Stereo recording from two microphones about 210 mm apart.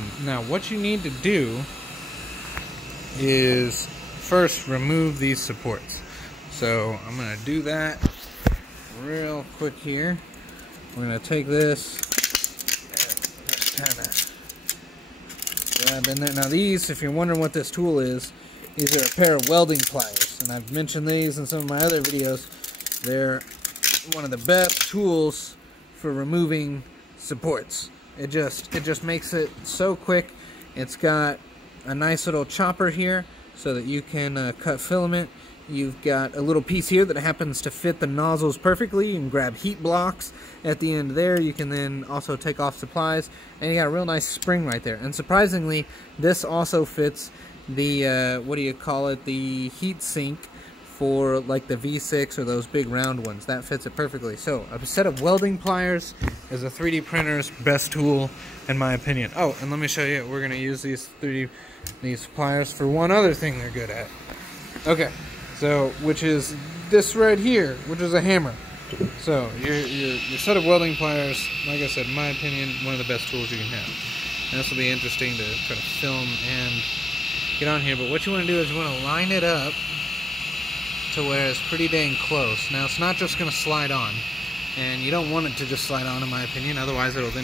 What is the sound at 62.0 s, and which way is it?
A man's voice, 5° right (ahead or behind).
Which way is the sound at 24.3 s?
20° left (ahead or behind).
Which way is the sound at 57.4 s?
15° left (ahead or behind).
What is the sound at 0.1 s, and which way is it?
Speech, centre (ahead or behind).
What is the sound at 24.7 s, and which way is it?
Coin, centre (ahead or behind).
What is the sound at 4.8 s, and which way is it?
Speech, 15° left (ahead or behind).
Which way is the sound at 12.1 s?
Centre (ahead or behind).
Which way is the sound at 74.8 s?
Centre (ahead or behind).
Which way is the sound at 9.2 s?
20° left (ahead or behind).